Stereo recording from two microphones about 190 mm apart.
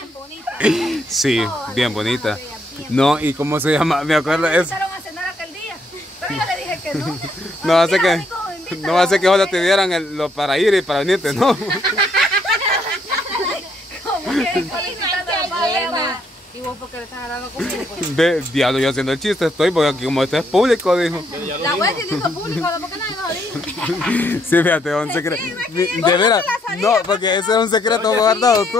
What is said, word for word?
Bonita. Sí, todas bien bonita. Bien no, ¿y cómo se llama? Me acuerdo eso. Me invitaron a cenar aquel día, pero yo le dije que no. No hace que, no hace que ojalá te dieran el, lo para ir y para venirte, ¿no? ¿Y vos por qué le estás hablando conmigo? Ve, diablo, yo haciendo el chiste estoy, porque aquí como esto es público, dijo. La web se hizo público, ¿por qué nadie nos dijo? Sí, fíjate, es un secreto. De veras, no, porque ese es un secreto guardado.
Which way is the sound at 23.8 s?
5° left (ahead or behind).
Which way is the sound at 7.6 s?
Centre (ahead or behind).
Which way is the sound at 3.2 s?
10° right (ahead or behind).